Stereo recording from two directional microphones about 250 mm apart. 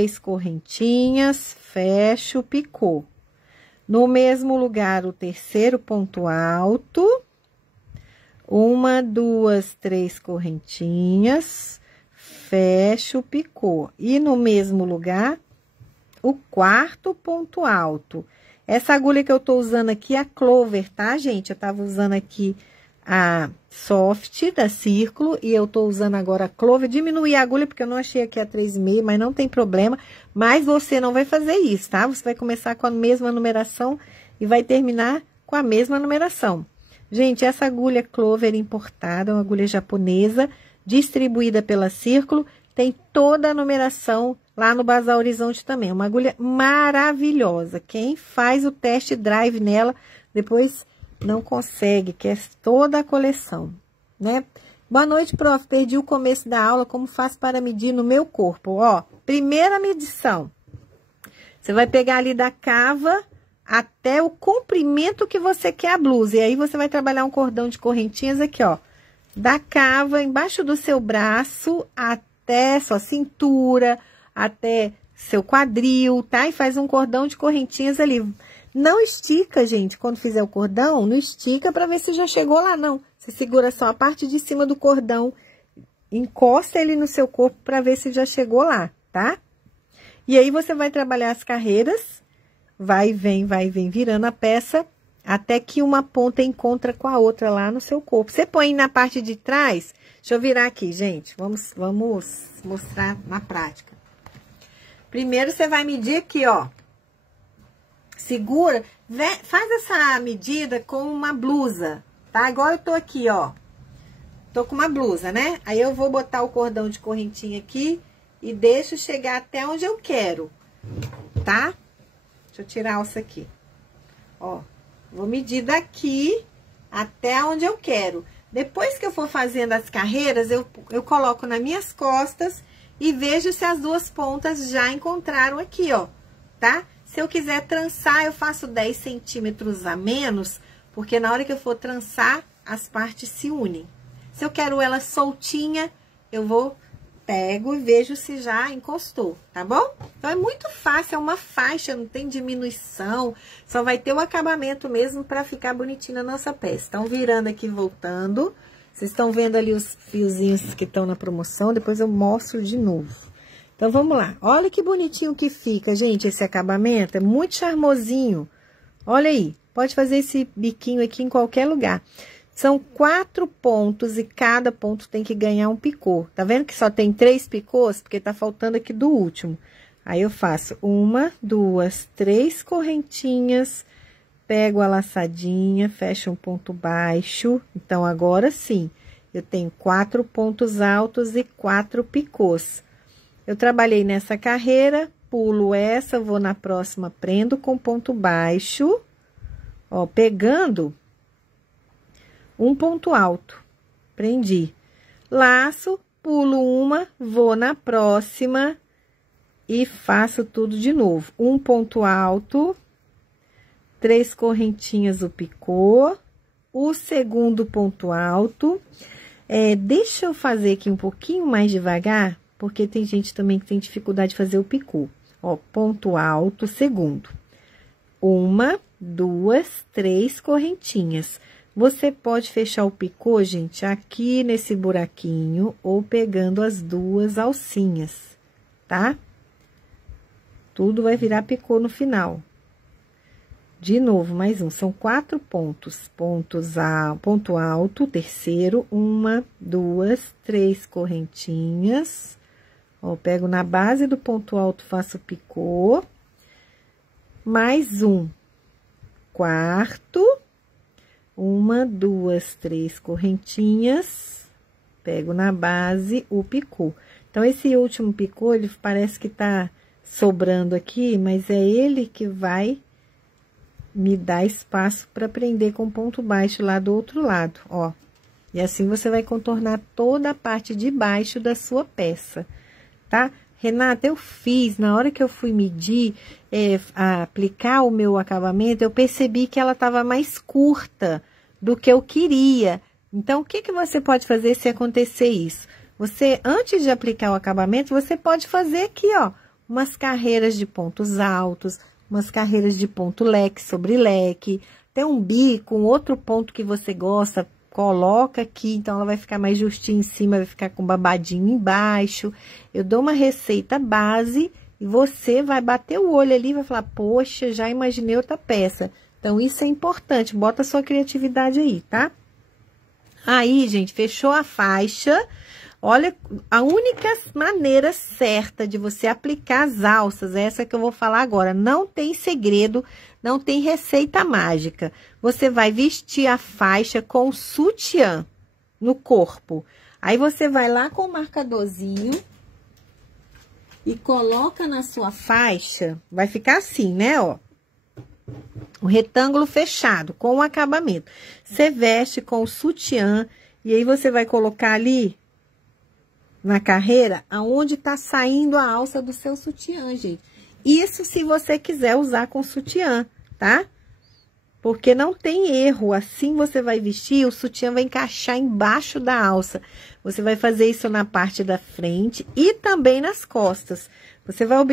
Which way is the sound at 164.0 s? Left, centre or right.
Left.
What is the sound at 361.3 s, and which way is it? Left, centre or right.
Speech, centre.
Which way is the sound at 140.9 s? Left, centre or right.
Centre.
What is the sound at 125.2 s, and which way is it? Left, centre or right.
Speech, centre.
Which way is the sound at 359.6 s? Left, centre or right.
Left.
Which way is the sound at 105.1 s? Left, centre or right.
Centre.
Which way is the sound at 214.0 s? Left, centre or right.
Centre.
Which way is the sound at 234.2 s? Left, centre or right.
Centre.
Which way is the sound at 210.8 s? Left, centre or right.
Centre.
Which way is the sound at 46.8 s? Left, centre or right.
Centre.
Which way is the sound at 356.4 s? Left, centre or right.
Centre.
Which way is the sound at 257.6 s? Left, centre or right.
Centre.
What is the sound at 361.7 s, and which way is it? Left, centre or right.
Speech, centre.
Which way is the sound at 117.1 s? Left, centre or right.
Centre.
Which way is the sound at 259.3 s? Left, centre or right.
Centre.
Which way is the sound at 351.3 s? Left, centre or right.
Centre.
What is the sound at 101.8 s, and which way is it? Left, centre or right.
Speech, centre.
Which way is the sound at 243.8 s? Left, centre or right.
Centre.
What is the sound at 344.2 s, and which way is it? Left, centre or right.
Speech, left.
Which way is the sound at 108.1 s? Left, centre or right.
Centre.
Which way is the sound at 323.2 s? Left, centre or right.
Centre.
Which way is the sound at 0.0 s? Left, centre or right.
Centre.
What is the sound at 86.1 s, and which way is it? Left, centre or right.
A woman's voice, centre.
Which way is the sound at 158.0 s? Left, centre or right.
Centre.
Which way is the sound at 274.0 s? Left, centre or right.
Centre.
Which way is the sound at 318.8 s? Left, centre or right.
Centre.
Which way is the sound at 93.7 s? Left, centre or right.
Centre.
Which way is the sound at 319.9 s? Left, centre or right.
Centre.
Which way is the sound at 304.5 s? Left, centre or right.
Centre.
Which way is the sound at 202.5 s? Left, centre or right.
Centre.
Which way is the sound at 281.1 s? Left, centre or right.
Centre.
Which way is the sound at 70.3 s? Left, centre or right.
Centre.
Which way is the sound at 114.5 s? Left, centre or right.
Centre.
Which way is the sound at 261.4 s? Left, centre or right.
Centre.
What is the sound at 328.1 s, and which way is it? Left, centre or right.
A woman's voice, centre.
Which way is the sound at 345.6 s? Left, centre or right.
Centre.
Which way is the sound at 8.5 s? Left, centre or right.
Centre.